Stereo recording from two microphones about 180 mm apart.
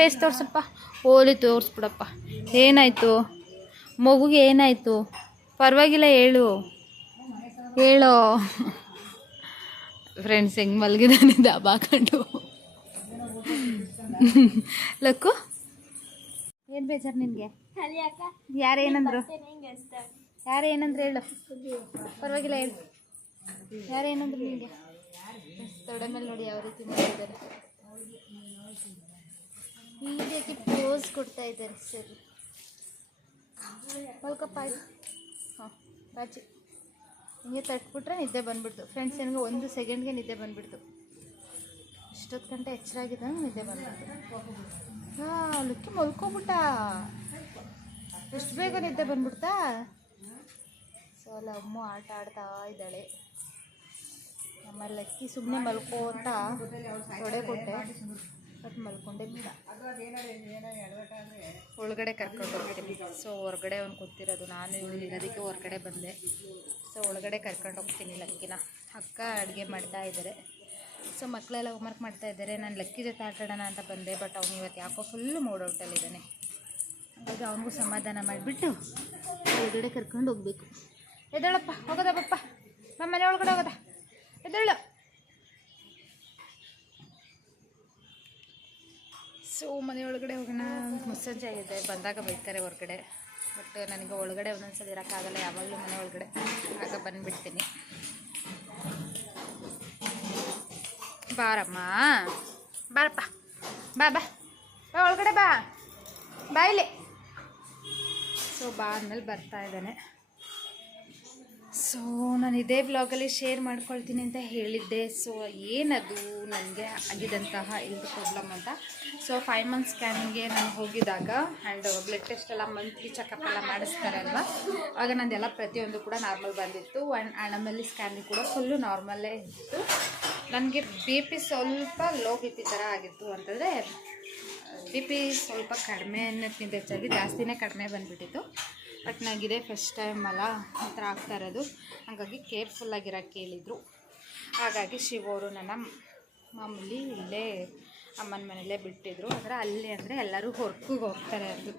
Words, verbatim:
Face ತೋರಿಸಪ್ಪ, ಓಲಿ ತೋರಿಸ್ಬಿಡಪ್ಪ. ಏನಾಯಿತು ಮಗುಗೆ, ಏನಾಯಿತು? ಪರವಾಗಿಲ್ಲ, ಹೇಳು ಹೇಳೋ. ಫ್ರೆಂಡ್ಸ್ ಹೆಂಗೆ ಮಲಗಿದಾನೆ ದಾಬಾಕೊಂಡು. ಲಕ್ಕು ಏನು ಬೇಜಾರು ನಿನಗೆ? ಯಾರೇನಂದ್ರು ಯಾರೇನಂದ್ರು ಹೇಳು. ಪರವಾಗಿಲ್ಲ ಹೇಳು. ಯಾರೇನಂದ್ರು ನಿನಗೆ? ತೊಡೆ ಮೇಲೆ ನೋಡಿ ಯಾವ ರೀತಿ ಮಾಡಿದ್ದಾರೆ. ಹೀಗೆ ಪೋಸ್ ಕೊಡ್ತಾ ಇದ್ದಾರೆ. ಸರಿ ಮಲ್ಕಪ್ಪ ಆಯ್ತು. ಹಾಂ ಬಾಚಿ ಹಿಂಗೆ ತಟ್ಬಿಟ್ರೆ ನಿದ್ದೆ ಬಂದುಬಿಡ್ತು. ಫ್ರೆಂಡ್ಸ್ ನನಗೆ ಒಂದು ಸೆಕೆಂಡ್ಗೆ ನಿದ್ದೆ ಬಂದುಬಿಡ್ತು. ಇಷ್ಟೊತ್ತು ಗಂಟೆ ಎಚ್ಚರಾಗಿದೆ, ನಿದ್ದೆ ಬಂದುಬಿಡ್ತು. ಹಾಂ ಲಕ್ಕಿ ಮಲ್ಕೊಬಿಟ್ಟ. ಎಷ್ಟು ಬೇಗ ನಿದ್ದೆ ಬಂದ್ಬಿಡ್ತಾ. ಸೊ ಅಲ್ಲ ಅಮ್ಮ ಆಟ ಆಡ್ತಾ ಇದ್ದಾಳೆ. ನಮ್ಮ ಲಕ್ಕಿ ಸುಮ್ಮನೆ ಮಲ್ಕೋ ಅಂತ ತೊಡೆ ಕೊಟ್ಟೆ, ಬಟ್ ಮಲ್ಕೊಂಡೇ ಬಿಡ. ಒಳಗಡೆ ಕರ್ಕೊಂಡು ಹೋಗ್ತೀನಿ. ಸೊ ಹೊರಗಡೆ ಅವ್ನು ಕೂತಿರೋದು, ನಾನು ಇವನು ಇರೋದಕ್ಕೆ ಹೊರಗಡೆ ಬಂದೆ. ಸೊ ಒಳಗಡೆ ಕರ್ಕೊಂಡು ಹೋಗ್ತೀನಿ ಲಕ್ಕಿನ. ಅಕ್ಕ ಅಡುಗೆ ಮಾಡ್ತಾ ಇದ್ದಾರೆ. ಸೊ ಮಕ್ಕಳೆಲ್ಲ ಹೋಮ್ವರ್ಕ್ ಮಾಡ್ತಾ ಇದ್ದಾರೆ. ನಾನು ಲಕ್ಕಿ ಜೊತೆ ಆಟ ಆಡೋಣ ಅಂತ ಬಂದೆ, ಬಟ್ ಅವನು ಇವತ್ತು ಯಾಕೋ ಫುಲ್ಲು ಮೂಡ್ ಔಟಲ್ಲಿದ್ದಾನೆ. ಹಾಗಾಗಿ ಅವನಿಗೂ ಸಮಾಧಾನ ಮಾಡಿಬಿಟ್ಟು ಒಳಗಡೆ ಕರ್ಕೊಂಡು ಹೋಗ್ಬೇಕು. ಎದ್ದೇಳಪ್ಪ, ಹೋಗೋದ ಪಪ್ಪ, ನಮ್ಮ ಮನೆ ಒಳಗಡೆ ಹೋಗೋದ. ಎದ್ದೇಳು. ಸೊ ಮನೆ ಒಳಗಡೆ ಹೋಗೋಣ. ಮುಸ್ಸಂಜೆ ಆಗಿದೆ, ಬಂದಾಗ ಬೈತಾರೆ ಹೊರಗಡೆ. ಬಟ್ ನನಗೆ ಒಳಗಡೆ ಒಂದೊಂದ್ಸಲ ಇರೋಕ್ಕಾಗಲ್ಲ, ಯಾವಾಗಲೂ ಮನೆ ಒಳಗಡೆ. ಆಗ ಬಂದುಬಿಡ್ತೀನಿ. ಬಾರಮ್ಮ, ಬಾರಪ್ಪ, ಬಾ ಬಾ ಬಾ ಒಳಗಡೆ ಬಾ, ಬಾ ಇಲ್ಲಿ. ಸೊ ಬಾ ಅಂದಮೇಲೆ ಬರ್ತಾ ಇದ್ದಾನೆ. ಸೊ ನಾನು ಇದೇ ವ್ಲಾಗಲ್ಲಿ ಶೇರ್ ಮಾಡ್ಕೊಳ್ತೀನಿ ಅಂತ ಹೇಳಿದ್ದೆ. ಸೊ ಏನದು ನನಗೆ ಆಗಿದ್ದಂತಹ ಹೆಲ್ತ್ ಪ್ರಾಬ್ಲಮ್ ಅಂತ. ಸೊ ಫೈವ್ ಮಂತ್ಸ್ ಸ್ಕ್ಯಾನಿಂಗ್ಗೆ ನಾನು ಹೋಗಿದ್ದಾಗ ಆ್ಯಂಡ್ ಬ್ಲಡ್ ಟೆಸ್ಟ್ ಎಲ್ಲ ಮಂತ್ಲಿ ಚೆಕಪ್ ಎಲ್ಲ ಮಾಡಿಸ್ತಾರೆ ಅಲ್ವಾ, ಆಗ ನಂದೆಲ್ಲ ಪ್ರತಿಯೊಂದು ಕೂಡ ನಾರ್ಮಲ್ ಬಂದಿತ್ತು. ಆ್ಯಂಡ್ ಆ್ಯಂಡ್ ಸ್ಕ್ಯಾನಿಂಗ್ ಕೂಡ ಫುಲ್ಲು ನಾರ್ಮಲ್ಲೇ ಇತ್ತು. ನನಗೆ ಬಿ ಪಿ ಸ್ವಲ್ಪ ಲೋ ಬಿ ಪಿ ಥರ ಆಗಿತ್ತು. ಅಂತಂದರೆ ಬಿ ಪಿ ಸ್ವಲ್ಪ ಕಡಿಮೆ ಅನ್ನೋಕ್ಕಿಂತ ಹೆಚ್ಚಾಗಿ ಜಾಸ್ತಿನೇ ಕಡಿಮೆ ಬಂದುಬಿಟ್ಟಿತ್ತು. ಬಟ್ ನನಗಿದೆ ಫಸ್ಟ್ ಟೈಮ್ ಅಲ್ಲ ಆ ಥರ ಆಗ್ತಾ ಇರೋದು, ಹಾಗಾಗಿ ಕೇರ್ಫುಲ್ಲಾಗಿರೋಕ್ಕೆ ಹೇಳಿದರು. ಹಾಗಾಗಿ ಶಿವ ಅವರು ನನ್ನ ಮಾಮೂಲಿ ಇಲ್ಲೇ ಅಮ್ಮನ ಮನೆಯಲ್ಲೇ ಬಿಟ್ಟಿದ್ರು. ಆದರೆ ಅಲ್ಲಿ ಅಂದರೆ ಎಲ್ಲರೂ ಹೊರಗೆ ಹೋಗ್ತಾರೆ ಅಂತ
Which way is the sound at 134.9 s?
Centre (ahead or behind).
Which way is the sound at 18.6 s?
10° left (ahead or behind).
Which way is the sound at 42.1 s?
15° left (ahead or behind).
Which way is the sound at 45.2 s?
20° left (ahead or behind).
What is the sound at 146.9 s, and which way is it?
A woman's voice, centre (ahead or behind).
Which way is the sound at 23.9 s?
25° left (ahead or behind).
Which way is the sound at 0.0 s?
10° right (ahead or behind).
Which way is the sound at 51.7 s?
20° left (ahead or behind).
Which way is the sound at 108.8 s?
10° left (ahead or behind).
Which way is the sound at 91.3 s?
10° right (ahead or behind).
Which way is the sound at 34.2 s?
20° left (ahead or behind).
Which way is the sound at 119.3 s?
15° right (ahead or behind).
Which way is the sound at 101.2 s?
Centre (ahead or behind).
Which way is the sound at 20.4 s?
15° left (ahead or behind).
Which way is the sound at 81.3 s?
10° left (ahead or behind).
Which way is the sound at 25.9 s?
20° left (ahead or behind).